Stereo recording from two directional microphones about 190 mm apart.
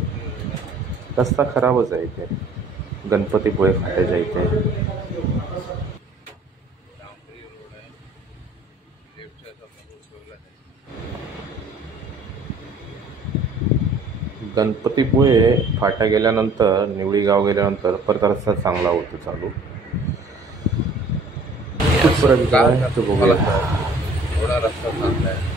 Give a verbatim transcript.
रस्ता खराबच आहे इथे, गणपतीपुळे फाट्याच्या इथे. गणपतीपुळे फाटा गेल्यानंतर निवळी गाव गेल्यानंतर परत रस्ता चांगला होतो चालू. कुठपर्यंत आहे तो बघूया. थोडा रस्ता चांगला आहे.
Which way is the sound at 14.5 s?
20° right (ahead or behind).